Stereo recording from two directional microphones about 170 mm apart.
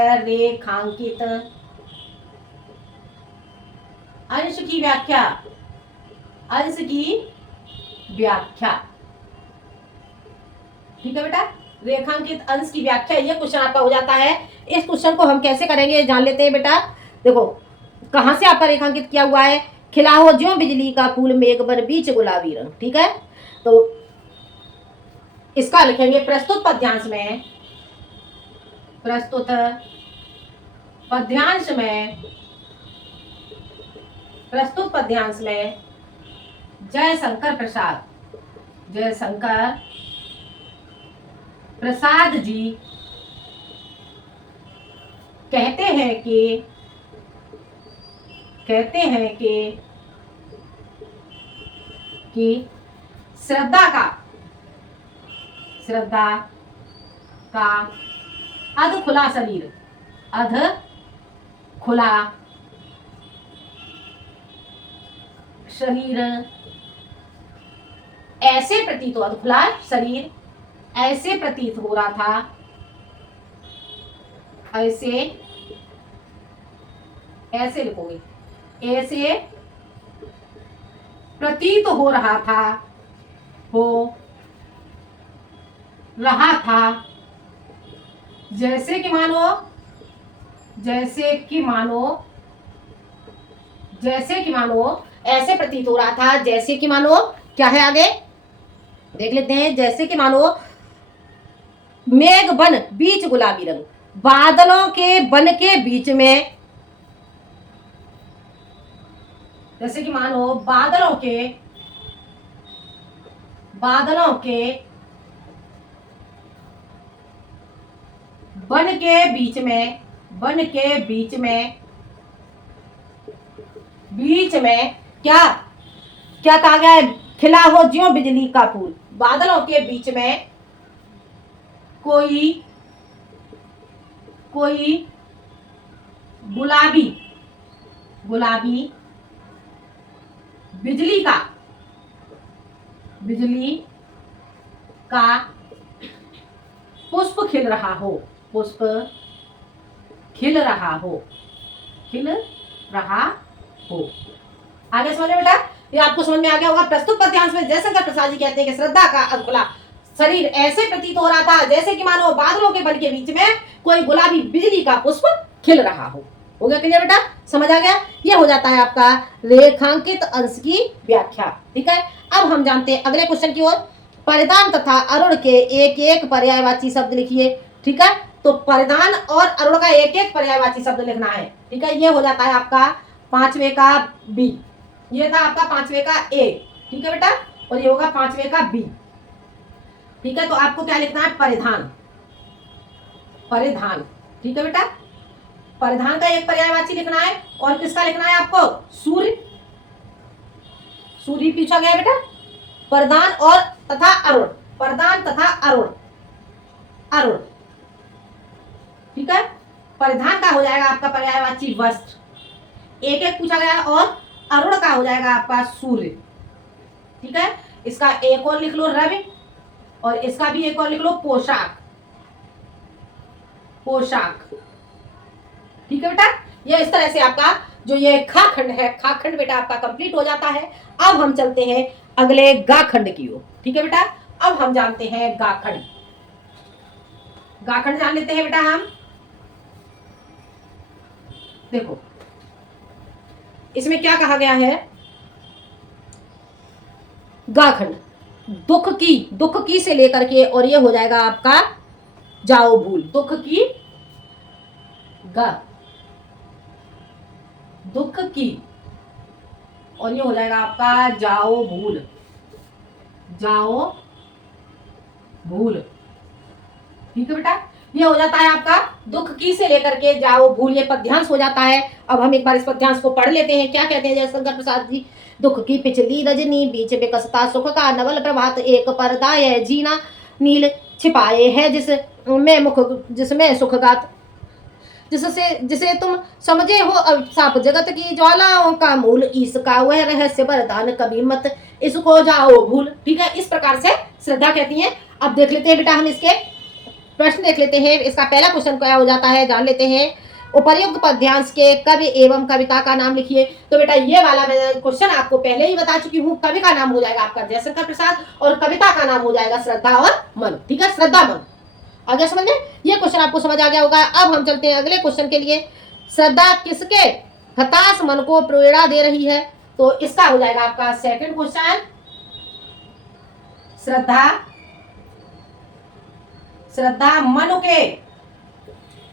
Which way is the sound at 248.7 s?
15° left (ahead or behind).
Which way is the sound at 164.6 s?
40° left (ahead or behind).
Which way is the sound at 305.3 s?
35° left (ahead or behind).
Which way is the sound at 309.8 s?
25° left (ahead or behind).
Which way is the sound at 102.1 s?
15° left (ahead or behind).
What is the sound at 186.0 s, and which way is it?
A woman's voice, 25° left (ahead or behind).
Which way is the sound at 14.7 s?
30° left (ahead or behind).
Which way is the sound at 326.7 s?
20° left (ahead or behind).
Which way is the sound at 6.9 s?
15° left (ahead or behind).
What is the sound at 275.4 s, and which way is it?
A woman's voice, 15° left (ahead or behind).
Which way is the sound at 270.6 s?
25° left (ahead or behind).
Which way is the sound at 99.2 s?
15° left (ahead or behind).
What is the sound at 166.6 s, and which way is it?
A woman's voice, 15° left (ahead or behind).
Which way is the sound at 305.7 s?
20° left (ahead or behind).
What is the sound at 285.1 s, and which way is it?
A woman's voice, 25° left (ahead or behind).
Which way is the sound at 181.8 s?
25° left (ahead or behind).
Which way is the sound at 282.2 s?
10° left (ahead or behind).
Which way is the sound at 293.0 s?
35° left (ahead or behind).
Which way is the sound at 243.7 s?
45° left (ahead or behind).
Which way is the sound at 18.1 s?
10° left (ahead or behind).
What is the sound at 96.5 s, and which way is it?
A woman's voice, 25° left (ahead or behind).